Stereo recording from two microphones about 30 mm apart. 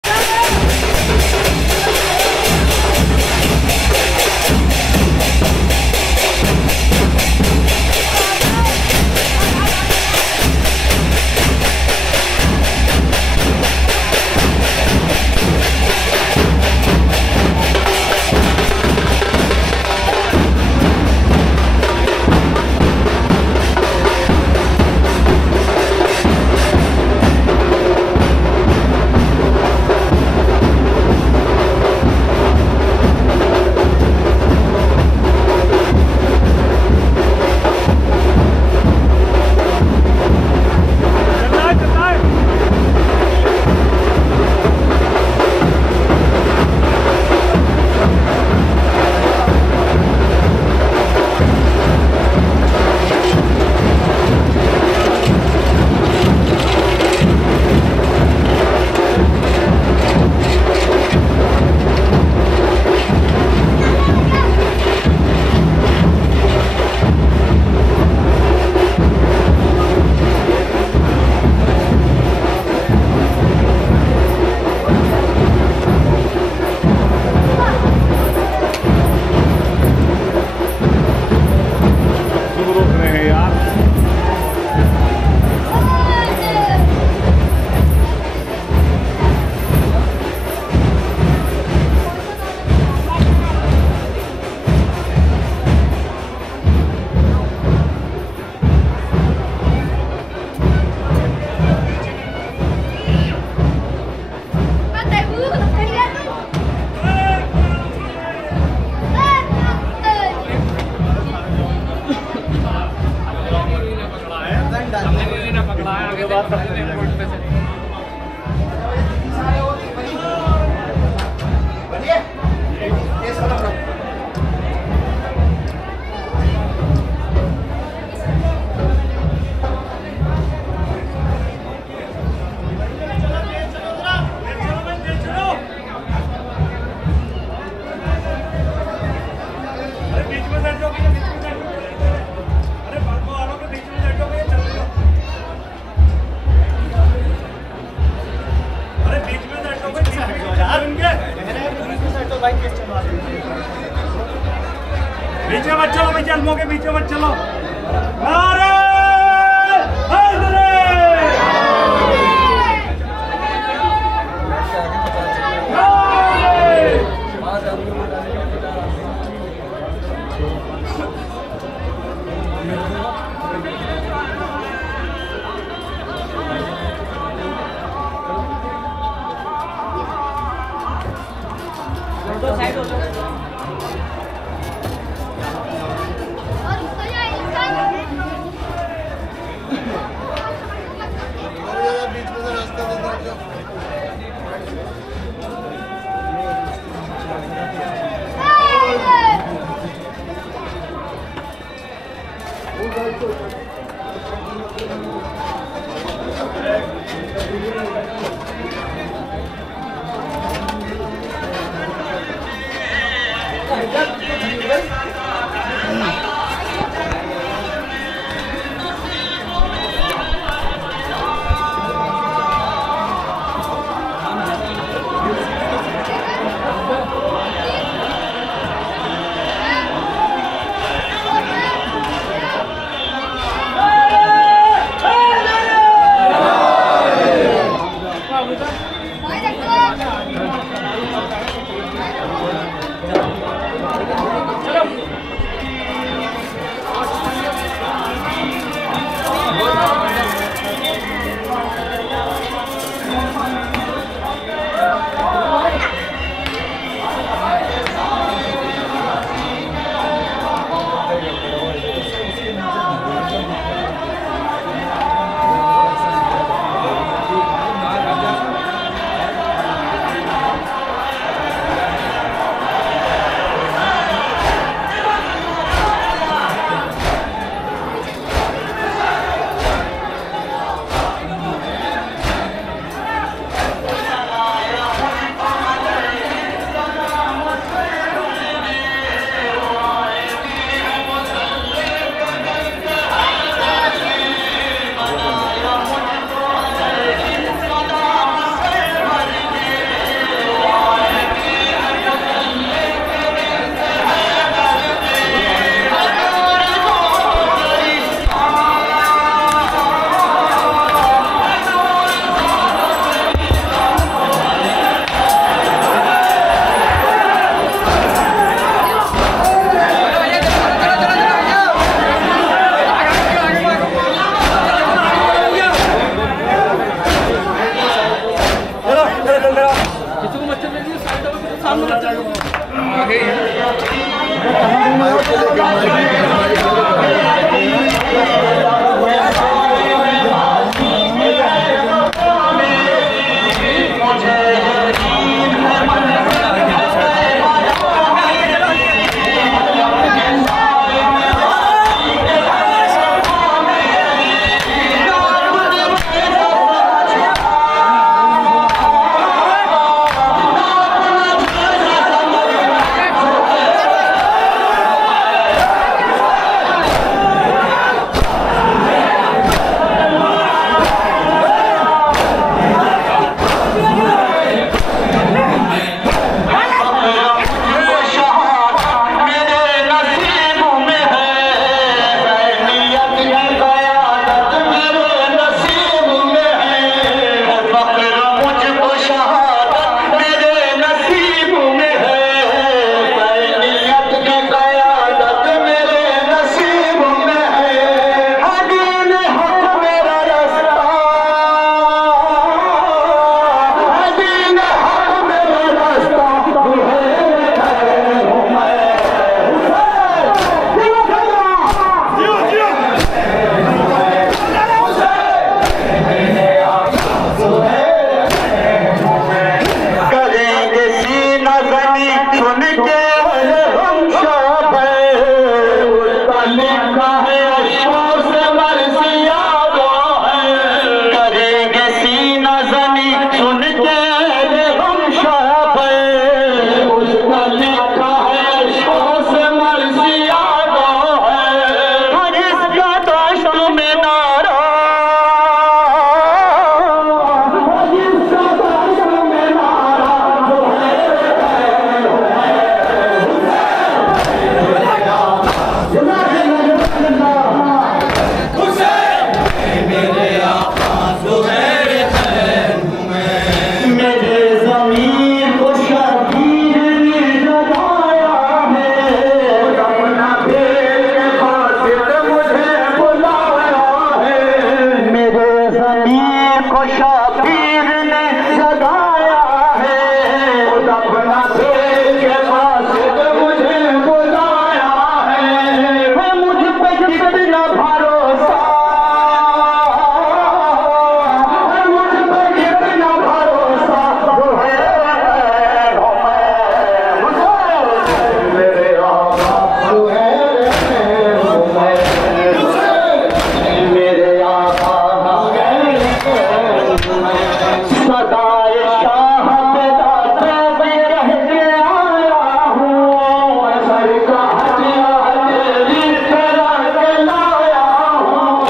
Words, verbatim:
बीच में मत चलो भैया, अलमों के बीच में मत चलो। नारे साइड हो जाओ।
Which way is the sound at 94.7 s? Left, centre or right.
Centre.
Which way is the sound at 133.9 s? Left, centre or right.
Centre.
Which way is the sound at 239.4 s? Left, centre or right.
Centre.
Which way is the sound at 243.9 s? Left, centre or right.
Centre.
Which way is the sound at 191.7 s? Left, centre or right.
Centre.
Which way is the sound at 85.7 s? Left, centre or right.
Centre.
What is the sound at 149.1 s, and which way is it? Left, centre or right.
Chatter, centre.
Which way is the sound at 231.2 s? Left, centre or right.
Centre.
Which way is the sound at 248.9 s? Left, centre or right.
Centre.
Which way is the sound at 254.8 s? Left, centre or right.
Centre.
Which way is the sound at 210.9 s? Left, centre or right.
Centre.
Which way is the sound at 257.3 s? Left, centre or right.
Centre.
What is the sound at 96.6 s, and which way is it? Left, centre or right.
Music, left.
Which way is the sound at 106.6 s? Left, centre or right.
Centre.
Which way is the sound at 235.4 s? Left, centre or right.
Centre.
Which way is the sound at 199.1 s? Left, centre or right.
Centre.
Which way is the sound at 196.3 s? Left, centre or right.
Centre.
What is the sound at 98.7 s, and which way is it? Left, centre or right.
Music, centre.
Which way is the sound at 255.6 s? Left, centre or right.
Centre.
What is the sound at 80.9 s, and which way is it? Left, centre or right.
Music, centre.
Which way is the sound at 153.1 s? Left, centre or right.
Centre.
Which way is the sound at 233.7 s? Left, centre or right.
Centre.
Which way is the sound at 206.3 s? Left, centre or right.
Centre.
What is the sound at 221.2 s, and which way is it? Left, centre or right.
Music, centre.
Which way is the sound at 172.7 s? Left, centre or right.
Centre.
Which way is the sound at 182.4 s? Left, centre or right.
Centre.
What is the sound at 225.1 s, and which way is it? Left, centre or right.
Chatter, centre.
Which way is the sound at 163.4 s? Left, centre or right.
Centre.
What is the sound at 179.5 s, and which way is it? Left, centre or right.
Music, centre.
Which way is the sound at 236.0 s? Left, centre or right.
Centre.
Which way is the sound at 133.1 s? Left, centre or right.
Centre.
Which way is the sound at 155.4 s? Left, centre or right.
Centre.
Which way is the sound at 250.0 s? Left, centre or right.
Centre.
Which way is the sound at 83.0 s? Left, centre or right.
Left.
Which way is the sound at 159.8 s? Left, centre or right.
Centre.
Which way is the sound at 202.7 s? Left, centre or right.
Centre.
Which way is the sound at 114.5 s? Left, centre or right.
Centre.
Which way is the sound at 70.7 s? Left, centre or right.
Centre.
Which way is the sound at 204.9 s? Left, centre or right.
Centre.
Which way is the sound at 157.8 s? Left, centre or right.
Centre.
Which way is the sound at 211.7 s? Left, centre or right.
Centre.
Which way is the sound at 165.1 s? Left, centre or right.
Centre.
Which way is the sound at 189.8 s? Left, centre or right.
Centre.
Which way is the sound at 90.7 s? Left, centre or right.
Centre.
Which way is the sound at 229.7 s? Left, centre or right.
Centre.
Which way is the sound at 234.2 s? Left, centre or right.
Centre.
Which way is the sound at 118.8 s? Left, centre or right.
Centre.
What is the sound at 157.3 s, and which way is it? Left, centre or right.
Chatter, centre.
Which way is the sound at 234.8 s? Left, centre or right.
Centre.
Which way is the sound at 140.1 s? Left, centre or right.
Centre.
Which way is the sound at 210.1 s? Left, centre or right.
Centre.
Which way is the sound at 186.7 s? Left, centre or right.
Centre.